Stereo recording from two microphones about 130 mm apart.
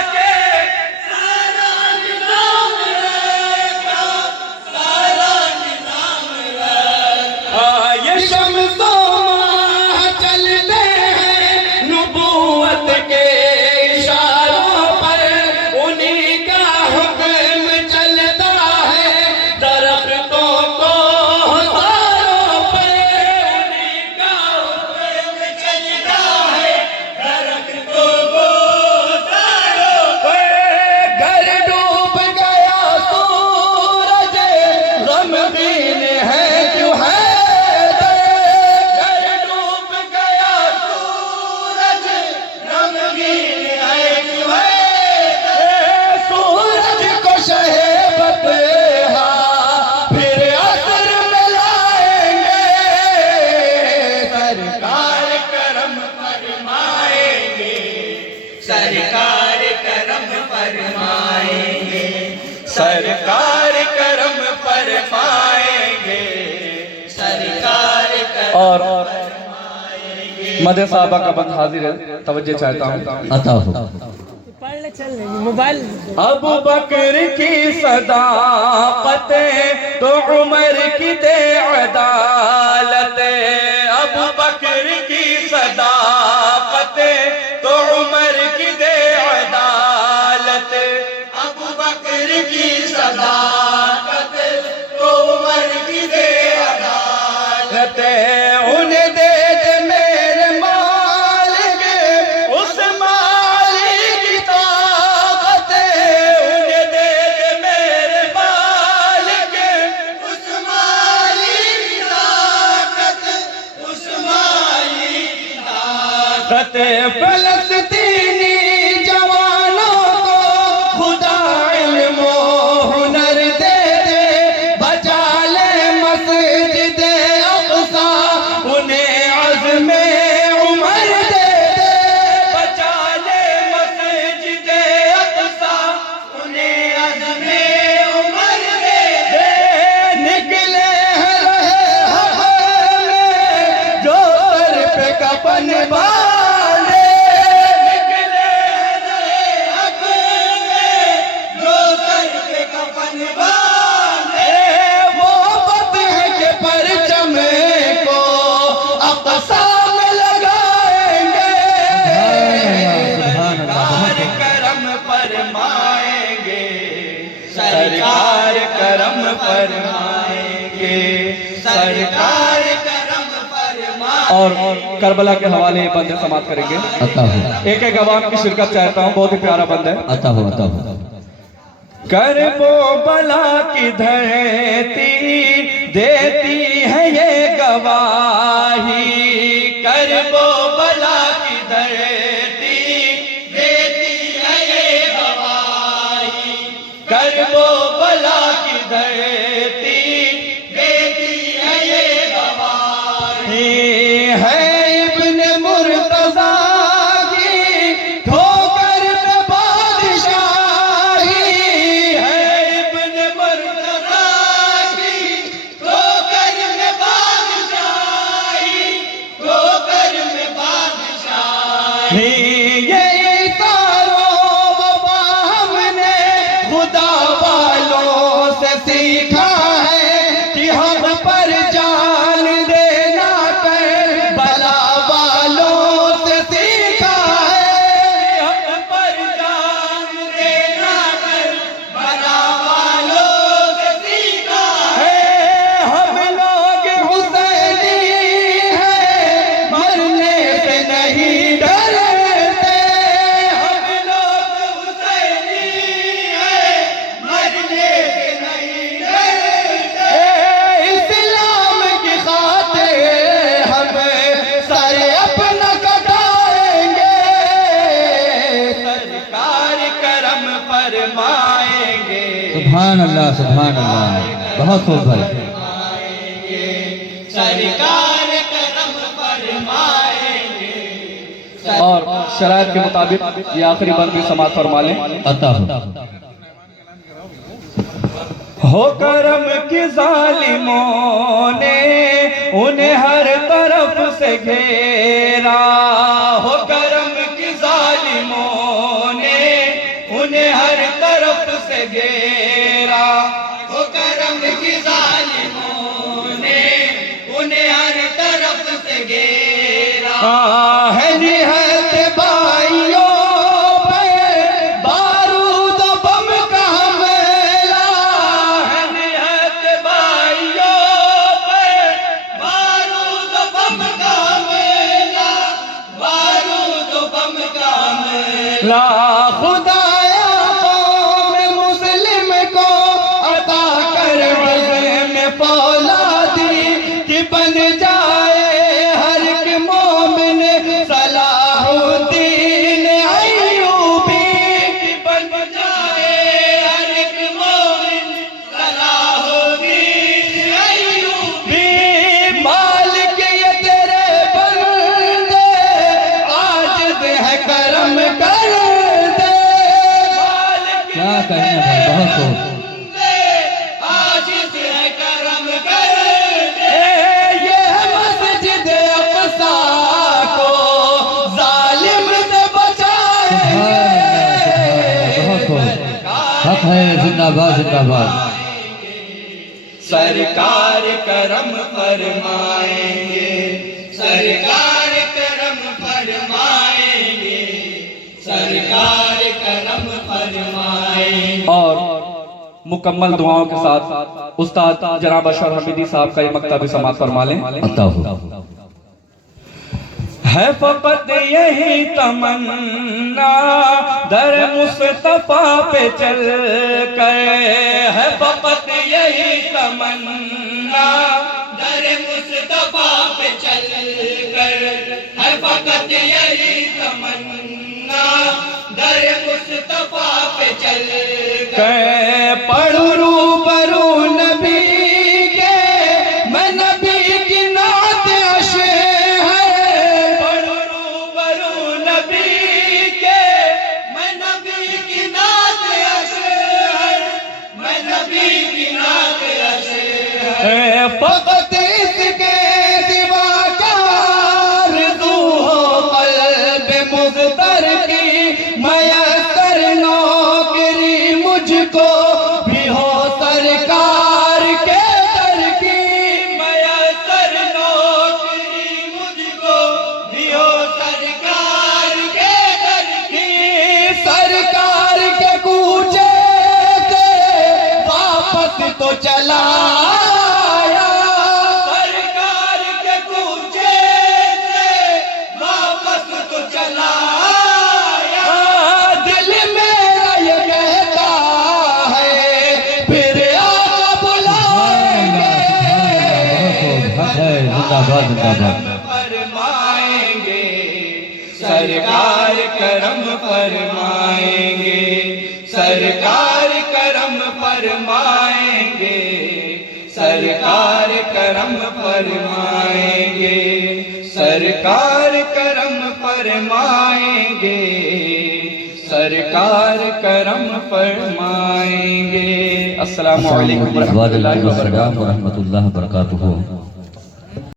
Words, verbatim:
सरकार करम फरमाएंगे, सरकार करम फरमाएंगे, सरकार करम और मदे साहबा का बंद हाजिर है, तवज्जो चाहता हूँ अता हो मोबाइल। अबू बकर की सदाकत तो उमर की दे अदालत, अबू बकर की सदाकत तो उमर की दे अदालत, अबू बकर की सदाकत तो उमर की दे अदालत, उन्हें दे दे मेरे मालिक उस मालिक की ताकत, उन्हें दे दे मेरे मालिक उस मालिक की ताकत, उस मालिक की ताकत, फलस्तीनी जवानों को खुदा इल्म हुनर दे दे, बचा ले मस्जिद अक़सा उन्हें अज़्मे उमर दे दे, बचा ले मस्जिद अक़सा उन्हें अज़्मे उमर दे दे, निकले हैं रहे हक़ में जो सर पे कफन बांधे, निकले हैं रहे हक़ में जो सर पे कफन बांधे, वो फतह के परचम को अक़सा में लगाएंगे, सरकार करम फरमाएंगे, सरकार करम फरमाएंगे, सरकार करम फरमाएंगे। और करबला के हवाले बंदे समाप्त करेंगे। अता हो एक एक अवाम की शिरकत चाहता हूँ, बहुत ही प्यारा बंद है। अता हो अता हो करबो बला की धरती देती है ये गवाही, करबो बला की धरती देती है ये गवाही, करबो बला की धरती देती है ये गवाही, है इब्ने मुर्तज़ा की ठोकर पे बादशाही, है इब्ने मुर्तज़ा की ठोकर में बादशाही, ठोकर में बादशाही, ये इशारों वफा हमने खुदा वालों से सीखा है कि हम पर जान देना कर बला वालों से सीखा है, हम पर जान देना कर बला वालों से सीखा है, हम लोग हुसैनी हैं मरने से नहीं डरते, हम लोग हुसैनी हैं मरने से नहीं डरते, इस्लाम की खातिर हम सर अपना कटाएंगे, सरकार करम फरमाएंगे। सुभान अल्लाह सुभान अल्लाह, बहुत खूब भाई। सरकार करम फरमाएंगे। और शरायत के मुताबिक ये आखिरी बंद भी समाप्त फरमा लें। अता हो करम की जालिमों ने उन्हें हर तरफ से घेरा, हो करम की जालिमों ने उन्हें हर तरफ से घेरा, हो करम की जालिमों ने उन्हें हर तरफ से घेरा। है निहत भाइयों पे बारूद बम का हमला, है निहत भाइयों पे बारूद बम का हमला, बारूद बम का हमला। खुदाया कौम मुस्लिम को अता कर में फौलादी कि बन जाए हर एक मोमिन सलाहुद्दीन अय्यूबी, कि बन जाए हर एक मोमिन सलाहुद्दीन अय्यूबी। मालिक ये तेरे बंदे आजिज़ है करम कर दे, क्या कहना है बहुत आजिज़ है करम कर दे। ये मस्जिद अक़सा को जालिम से बचाए, हक है जिंदाबाद जिंदाबाद। सरकार करम फरमाएंगे, सरकार करम फरमाएंगे, सरकार करम फरमाएंगे। और मुकम्मल दुआओं के साथ उस्ताद जनाब अशर हमीदी साहब का ये मक्तब भी समाप्त फरमा लें। है फकत यही तमन्ना दर मुस्तफा पे चल कर, है फकत यही तमन्ना दर मुस्तफा पे चल कर, है फकत यही तमन्ना दर मुस्तफा पे चल कर। पढ़ू रूबरू नबी के मैं नबी की नात अशे है, पढ़ू रूबरू नबी के मैं नबी की नात अशे है, मैं नबी की नात अशे है। फकत इसके सिवा क्या आरज़ू हो क़ल्ब मुज़्तर की, मयस्सर नौकरी मुझको भी हो सरकार के दर की, मयस्सर नौकरी मुझको भी हो सरकार के दर की। सरकार के कूचे से वापस तो चला आया, सरकार के कूचे से वापस तो चला आया। दिल मेरा ये कहता है फिर आका बुलाएंगे, फरमाएंगे, सरकार करम फरमाएंगे, सरकार करम फरमाएंगे, सरकार करम फरमाएंगे, सरकार करम फरमाएंगे, सरकार करम फरमाएंगे। अस्सलामु अलैकुम व रहमतुल्लाहि व बरकातुहू।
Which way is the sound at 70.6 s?
45° left (ahead or behind).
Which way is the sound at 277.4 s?
35° left (ahead or behind).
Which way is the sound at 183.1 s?
60° left (ahead or behind).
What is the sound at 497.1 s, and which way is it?
Chant, 50° left (ahead or behind).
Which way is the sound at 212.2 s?
40° left (ahead or behind).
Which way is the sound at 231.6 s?
35° left (ahead or behind).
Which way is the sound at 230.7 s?
30° left (ahead or behind).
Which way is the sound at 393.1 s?
50° left (ahead or behind).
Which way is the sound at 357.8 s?
45° left (ahead or behind).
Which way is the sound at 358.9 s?
30° left (ahead or behind).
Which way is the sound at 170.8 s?
75° left (ahead or behind).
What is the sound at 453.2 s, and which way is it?
Chant, 25° left (ahead or behind).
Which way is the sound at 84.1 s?
30° left (ahead or behind).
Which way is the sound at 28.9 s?
85° left.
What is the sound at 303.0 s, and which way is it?
Music, 35° left (ahead or behind).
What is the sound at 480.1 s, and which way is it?
Music, 40° left (ahead or behind).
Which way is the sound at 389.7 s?
60° left (ahead or behind).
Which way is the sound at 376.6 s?
30° left (ahead or behind).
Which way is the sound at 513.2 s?
30° left (ahead or behind).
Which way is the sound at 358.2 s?
30° left (ahead or behind).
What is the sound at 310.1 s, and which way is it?
Music, 45° left (ahead or behind).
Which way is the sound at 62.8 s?
35° left (ahead or behind).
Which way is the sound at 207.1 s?
65° left (ahead or behind).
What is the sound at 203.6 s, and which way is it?
Music, 70° left (ahead or behind).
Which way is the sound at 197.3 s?
30° left (ahead or behind).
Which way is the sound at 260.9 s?
35° left (ahead or behind).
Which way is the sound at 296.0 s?
35° left (ahead or behind).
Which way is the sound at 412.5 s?
30° left (ahead or behind).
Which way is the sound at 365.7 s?
30° left (ahead or behind).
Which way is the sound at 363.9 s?
25° left (ahead or behind).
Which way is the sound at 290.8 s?
45° left (ahead or behind).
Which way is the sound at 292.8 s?
55° left (ahead or behind).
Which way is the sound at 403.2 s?
50° left (ahead or behind).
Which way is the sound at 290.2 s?
55° left (ahead or behind).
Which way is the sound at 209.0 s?
30° left (ahead or behind).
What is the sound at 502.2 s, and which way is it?
Chant, 50° left (ahead or behind).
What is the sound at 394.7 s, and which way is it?
Mantra, 30° left (ahead or behind).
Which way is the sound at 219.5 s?
30° left (ahead or behind).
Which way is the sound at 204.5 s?
60° left (ahead or behind).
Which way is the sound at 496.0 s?
30° left (ahead or behind).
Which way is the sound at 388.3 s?
35° left (ahead or behind).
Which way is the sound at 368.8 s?
30° left (ahead or behind).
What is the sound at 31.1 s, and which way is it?
Music, 90° left.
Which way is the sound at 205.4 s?
30° left (ahead or behind).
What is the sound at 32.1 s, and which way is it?
Music, 35° left (ahead or behind).